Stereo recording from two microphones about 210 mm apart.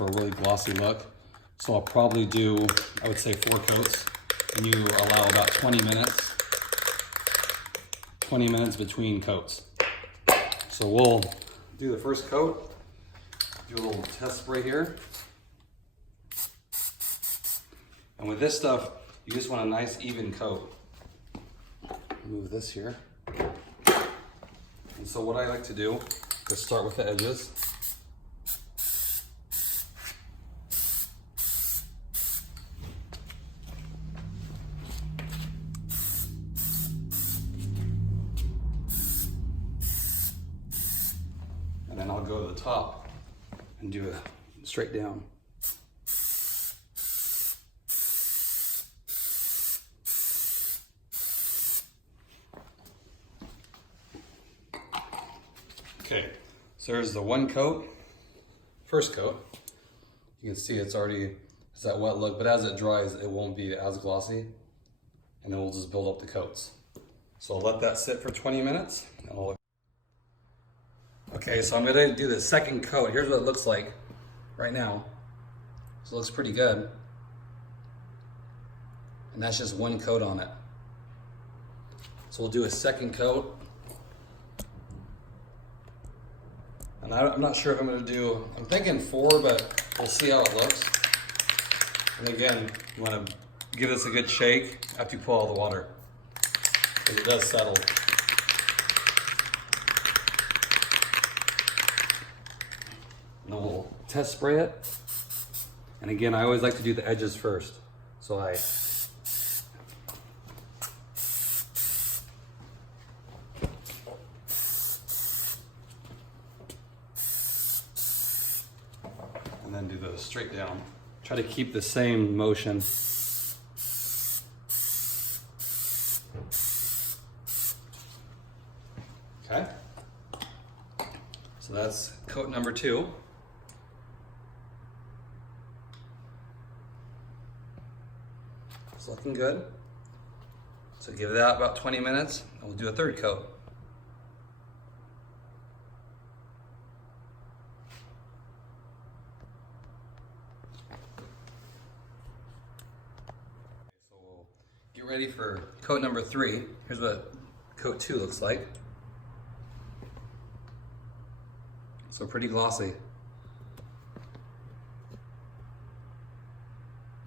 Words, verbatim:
for a really glossy look. So I'll probably do, I would say four coats, and you allow about twenty minutes, twenty minutes between coats. So we'll do the first coat, do a little test spray here. And with this stuff, you just want a nice even coat. Move this here. And so what I like to do is start with the edges. And then I'll go to the top and do it straight down. Okay, so there's the one coat, first coat. You can see it's already, it's that wet look, but as it dries, it won't be as glossy, and then we'll just build up the coats. So I'll let that sit for twenty minutes. And I'll... Okay, so I'm gonna do the second coat. Here's what it looks like right now. So it looks pretty good. And that's just one coat on it. So we'll do a second coat. And I, I'm not sure if I'm gonna do, I'm thinking four, but we'll see how it looks. And again, you wanna give this a good shake after you pull all the water, because it does settle. And then we'll test spray it. And again, I always like to do the edges first. So I and then do those straight down. Try to keep the same motion. Okay. So that's coat number two. It's looking good. So give that about twenty minutes and we'll do a third coat. So we'll get ready for coat number three. Here's what coat two looks like. So pretty glossy.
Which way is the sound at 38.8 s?
10° left (ahead or behind).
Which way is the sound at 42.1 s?
10° left (ahead or behind).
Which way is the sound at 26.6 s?
25° right (ahead or behind).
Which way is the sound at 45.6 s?
5° left (ahead or behind).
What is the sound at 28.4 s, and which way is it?
Spray, 5° right (ahead or behind).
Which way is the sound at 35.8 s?
10° left (ahead or behind).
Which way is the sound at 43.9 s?
Centre (ahead or behind).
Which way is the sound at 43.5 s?
15° right (ahead or behind).